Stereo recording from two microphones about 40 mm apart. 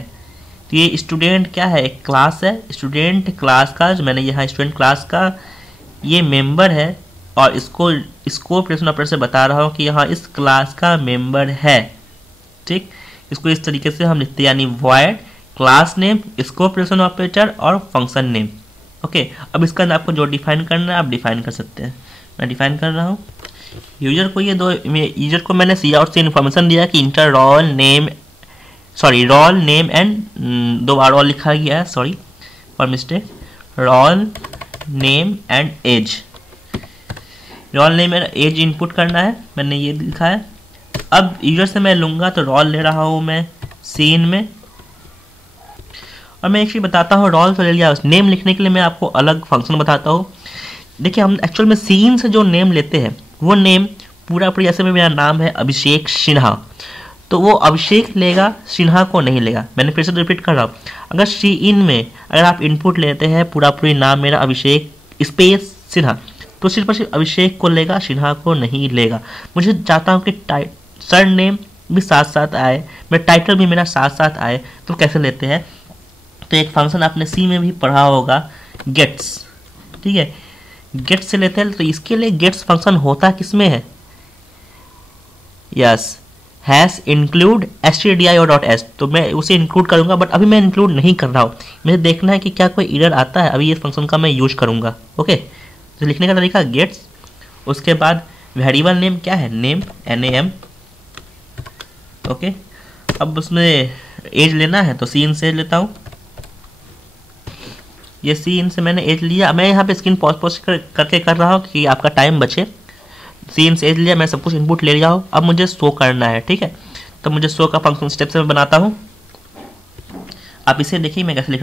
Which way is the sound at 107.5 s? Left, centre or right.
Centre.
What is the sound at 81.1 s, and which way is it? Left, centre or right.
Speech, centre.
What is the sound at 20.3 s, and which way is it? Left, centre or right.
Speech, centre.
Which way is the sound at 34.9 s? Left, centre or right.
Centre.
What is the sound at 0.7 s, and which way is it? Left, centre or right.
Speech, centre.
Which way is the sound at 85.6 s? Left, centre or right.
Centre.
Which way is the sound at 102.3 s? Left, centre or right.
Centre.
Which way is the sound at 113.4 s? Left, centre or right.
Centre.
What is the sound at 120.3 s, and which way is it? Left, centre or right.
Speech, centre.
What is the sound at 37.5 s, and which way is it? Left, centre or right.
Speech, centre.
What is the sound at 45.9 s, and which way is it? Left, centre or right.
Speech, centre.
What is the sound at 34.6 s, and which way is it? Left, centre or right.
Typing, left.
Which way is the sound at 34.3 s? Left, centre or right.
Left.